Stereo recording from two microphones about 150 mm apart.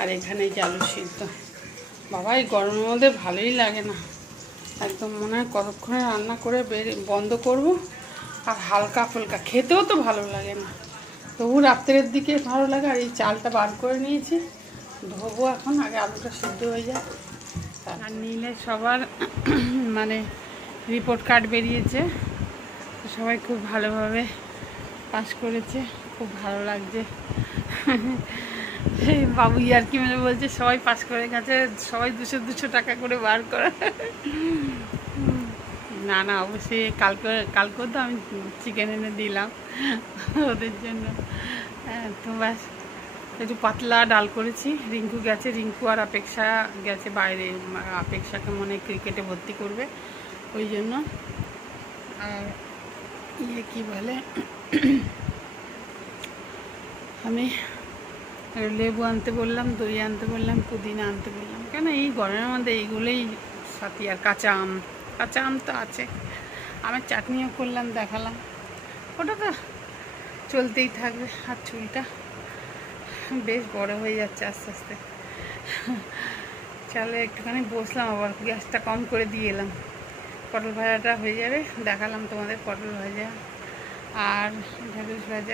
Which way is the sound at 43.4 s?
10° left (ahead or behind).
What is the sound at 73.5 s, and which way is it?
Speech, 15° left (ahead or behind).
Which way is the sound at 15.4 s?
Centre (ahead or behind).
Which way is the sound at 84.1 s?
5° left (ahead or behind).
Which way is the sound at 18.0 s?
15° left (ahead or behind).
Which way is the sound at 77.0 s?
15° left (ahead or behind).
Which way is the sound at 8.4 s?
10° left (ahead or behind).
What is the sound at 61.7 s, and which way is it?
Speech, 15° left (ahead or behind).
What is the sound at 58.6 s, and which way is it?
Speech, 15° left (ahead or behind).